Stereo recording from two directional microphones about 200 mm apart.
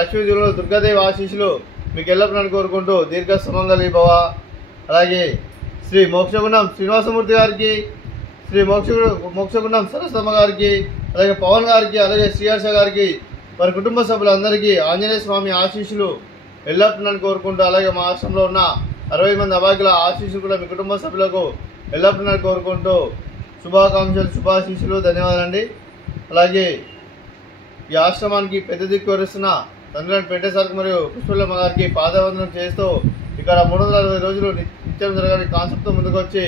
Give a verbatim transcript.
లక్ష్మీ దుర్గాదేవి ఆశీస్సులు మీకు ఎల్లప్పుడూ కోరుకుంటూ దీర్ఘ సుమంగళి భవ. అలాగే శ్రీ మోక్షగుండం శ్రీనివాసమూర్తి గారికి, శ్రీ మోక్ష మోక్షగుండం సరస్వమ్మ గారికి, అలాగే పవన్ గారికి, అలాగే శ్రీహర్ష గారికి, వారి కుటుంబ సభ్యులందరికీ ఆంజనేయ స్వామి ఆశీస్సులు ఎల్లప్పుడూ కోరుకుంటూ, అలాగే మా ఆశ్రమంలో ఉన్న అరవై మంది అభాగ్యుల ఆశీస్సులు కూడా మీ కుటుంబ సభ్యులకు ఎల్లప్పుడూ కోరుకుంటూ శుభాకాంక్షలు, శుభాశీస్సులు, ధన్యవాదాలండి. అలాగే ఈ ఆశ్రమానికి పెద్ద దిక్కు వరుస్తున్న తండ్రి పెంటేశ్వరికి మరియు పుష్పలమ్మ గారికి పాదవందనం చేస్తూ ఇక్కడ మూడు వందల అరవై రోజులు నిత్యం జరగాలని కాన్సెప్ట్తో ముందుకు వచ్చి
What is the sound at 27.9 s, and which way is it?
A man's voice, 20° left (ahead or behind).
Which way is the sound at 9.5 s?
15° left (ahead or behind).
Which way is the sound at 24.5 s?
15° left (ahead or behind).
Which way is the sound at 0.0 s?
15° left (ahead or behind).